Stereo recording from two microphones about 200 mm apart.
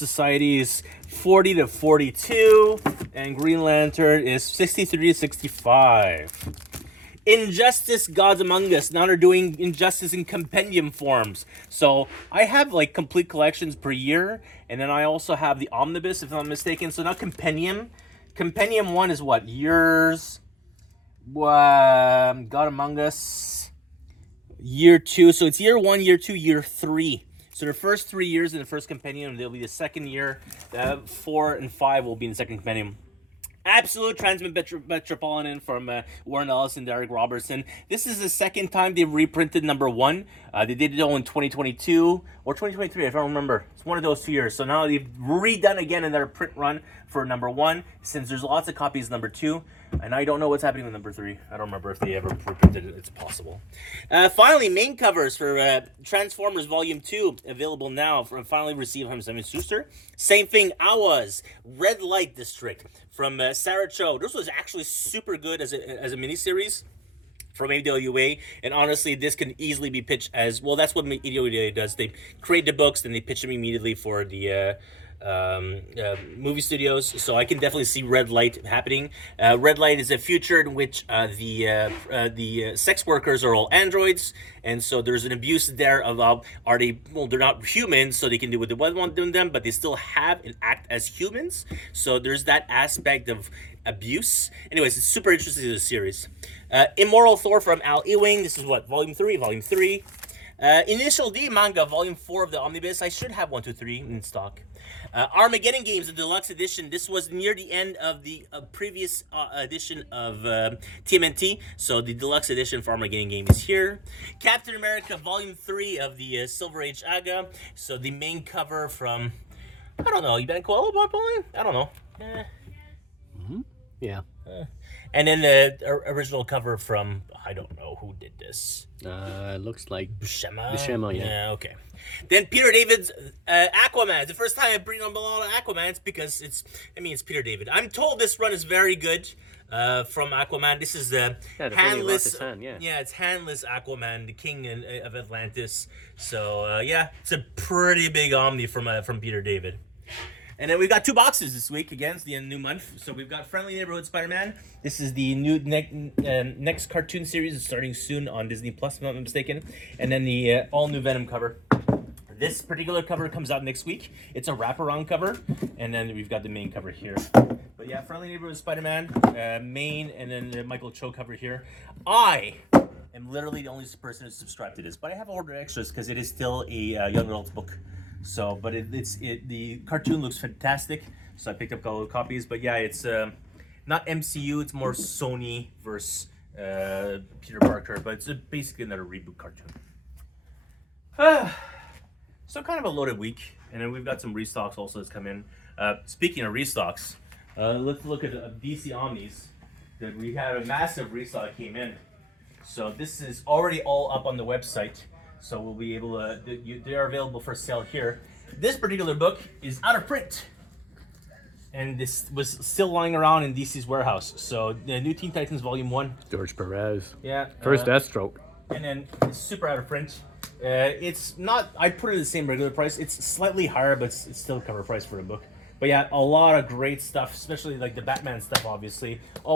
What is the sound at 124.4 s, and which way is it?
Speech, 70° right (ahead or behind).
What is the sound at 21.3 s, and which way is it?
Speech, 20° right (ahead or behind).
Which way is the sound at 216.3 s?
10° right (ahead or behind).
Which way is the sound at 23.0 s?
25° right (ahead or behind).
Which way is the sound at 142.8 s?
60° right (ahead or behind).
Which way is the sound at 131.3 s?
70° right (ahead or behind).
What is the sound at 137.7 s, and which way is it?
Speech, 65° right (ahead or behind).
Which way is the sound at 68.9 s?
65° right (ahead or behind).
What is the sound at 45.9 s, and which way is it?
Speech, 10° right (ahead or behind).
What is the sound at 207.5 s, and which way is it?
Speech, 25° left (ahead or behind).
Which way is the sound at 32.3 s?
45° right (ahead or behind).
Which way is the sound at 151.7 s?
15° right (ahead or behind).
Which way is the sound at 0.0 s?
45° right (ahead or behind).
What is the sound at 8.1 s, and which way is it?
Speech, 50° right (ahead or behind).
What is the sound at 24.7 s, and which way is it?
Speech, 75° right (ahead or behind).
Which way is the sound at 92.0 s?
65° right (ahead or behind).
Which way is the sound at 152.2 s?
35° right (ahead or behind).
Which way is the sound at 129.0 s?
5° right (ahead or behind).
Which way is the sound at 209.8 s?
5° left (ahead or behind).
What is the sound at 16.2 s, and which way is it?
Speech, 10° right (ahead or behind).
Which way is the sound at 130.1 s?
70° right (ahead or behind).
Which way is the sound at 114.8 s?
65° right (ahead or behind).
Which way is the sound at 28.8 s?
45° right (ahead or behind).